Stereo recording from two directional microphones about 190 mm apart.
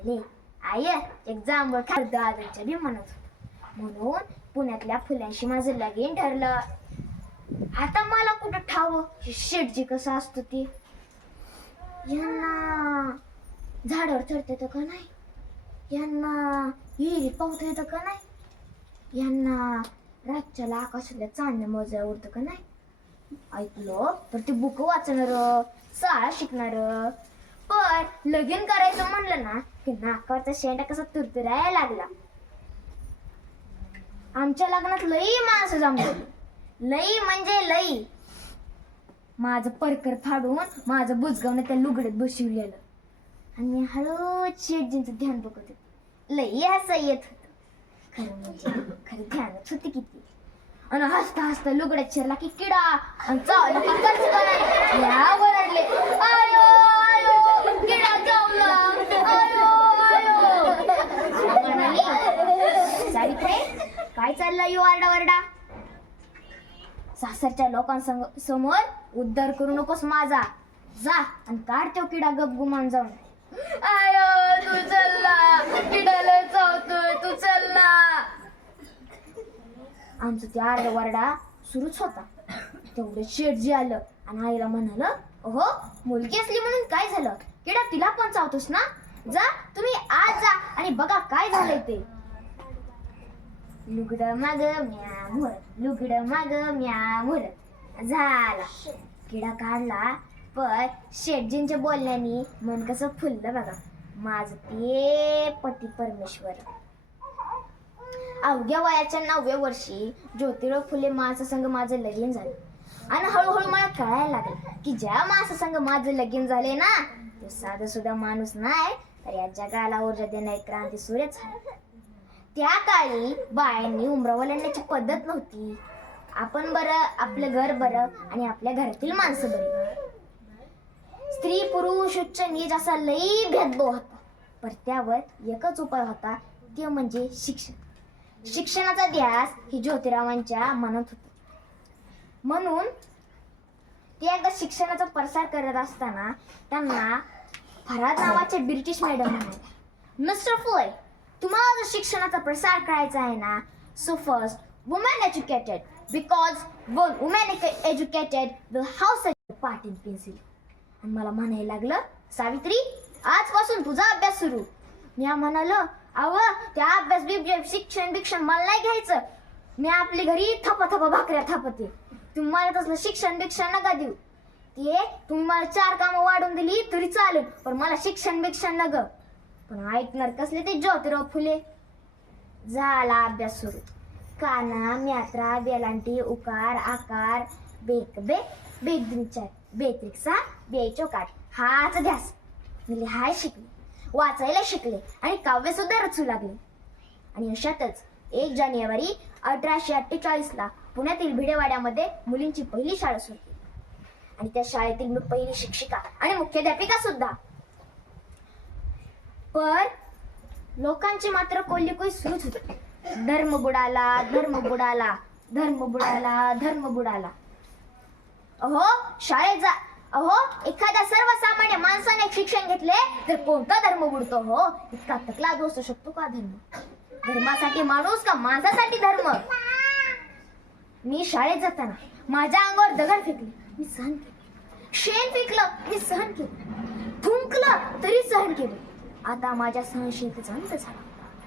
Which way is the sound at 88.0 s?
20° right (ahead or behind).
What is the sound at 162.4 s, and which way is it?
A child's voice, 15° right (ahead or behind).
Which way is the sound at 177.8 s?
15° right (ahead or behind).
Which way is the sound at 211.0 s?
15° right (ahead or behind).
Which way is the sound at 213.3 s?
5° right (ahead or behind).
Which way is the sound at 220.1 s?
15° right (ahead or behind).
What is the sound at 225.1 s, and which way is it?
A child's voice, 10° right (ahead or behind).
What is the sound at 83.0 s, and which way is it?
A child's voice, 15° right (ahead or behind).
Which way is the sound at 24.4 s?
15° right (ahead or behind).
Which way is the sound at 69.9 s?
15° right (ahead or behind).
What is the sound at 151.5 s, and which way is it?
A child's voice, 15° right (ahead or behind).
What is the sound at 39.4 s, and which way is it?
A woman's voice, 10° right (ahead or behind).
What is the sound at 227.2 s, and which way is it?
A child's voice, 10° right (ahead or behind).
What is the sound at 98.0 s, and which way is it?
A woman's voice, 10° right (ahead or behind).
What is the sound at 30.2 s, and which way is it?
A woman's voice, 10° right (ahead or behind).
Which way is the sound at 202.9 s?
15° right (ahead or behind).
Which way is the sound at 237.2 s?
15° right (ahead or behind).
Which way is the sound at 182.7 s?
10° right (ahead or behind).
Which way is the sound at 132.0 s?
15° right (ahead or behind).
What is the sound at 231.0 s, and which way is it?
A child's voice, 15° right (ahead or behind).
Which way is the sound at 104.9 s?
10° right (ahead or behind).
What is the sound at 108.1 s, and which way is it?
A woman's voice, 15° right (ahead or behind).